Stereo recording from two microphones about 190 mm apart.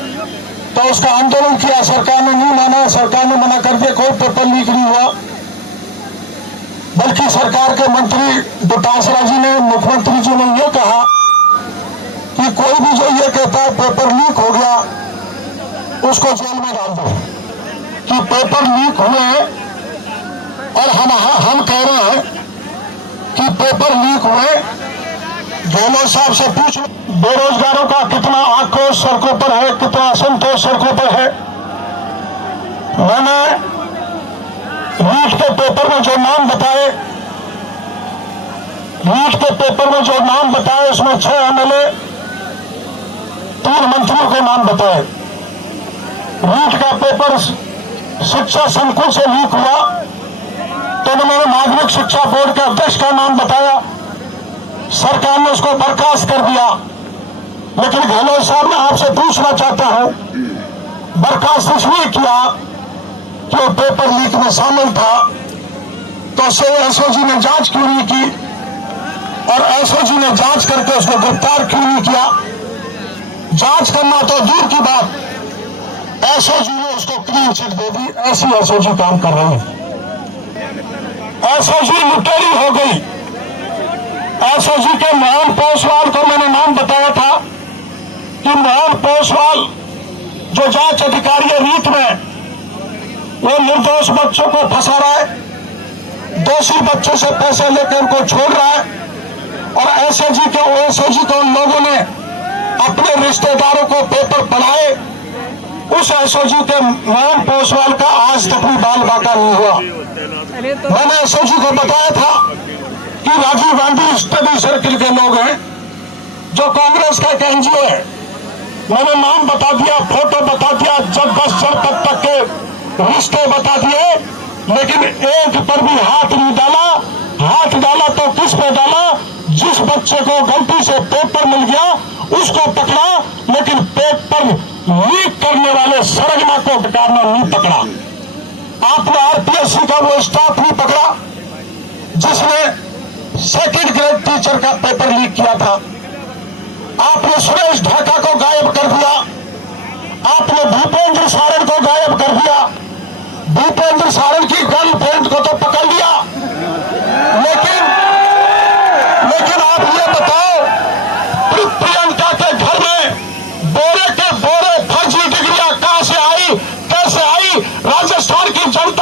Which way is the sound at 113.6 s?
40° left (ahead or behind).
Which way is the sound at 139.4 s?
40° left (ahead or behind).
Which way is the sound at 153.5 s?
35° left (ahead or behind).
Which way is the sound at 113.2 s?
25° left (ahead or behind).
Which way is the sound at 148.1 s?
40° left (ahead or behind).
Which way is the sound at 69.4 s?
45° left (ahead or behind).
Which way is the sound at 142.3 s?
40° left (ahead or behind).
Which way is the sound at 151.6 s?
20° left (ahead or behind).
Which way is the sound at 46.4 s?
35° left (ahead or behind).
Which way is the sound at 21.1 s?
50° left (ahead or behind).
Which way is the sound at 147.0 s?
35° left (ahead or behind).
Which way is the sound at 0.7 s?
50° left (ahead or behind).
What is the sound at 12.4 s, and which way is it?
Speech, 45° left (ahead or behind).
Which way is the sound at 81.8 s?
35° left (ahead or behind).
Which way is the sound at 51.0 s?
40° left (ahead or behind).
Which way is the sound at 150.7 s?
40° left (ahead or behind).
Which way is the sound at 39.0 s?
35° left (ahead or behind).